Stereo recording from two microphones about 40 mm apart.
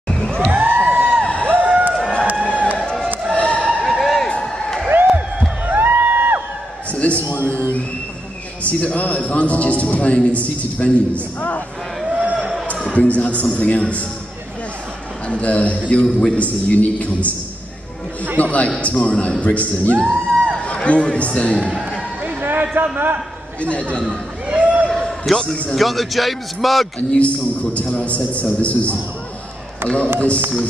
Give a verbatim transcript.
So this one, uh, see, there are advantages to playing in seated venues. It brings out something else. And uh, you'll witness a unique concert. Not like tomorrow night in Brixton, you know. More of the same. Been there, done that. Been there, done that. Got, is, um, got the James mug. A new song called Tell Her I Said So. This was, a lot of this was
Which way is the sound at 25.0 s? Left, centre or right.
Centre.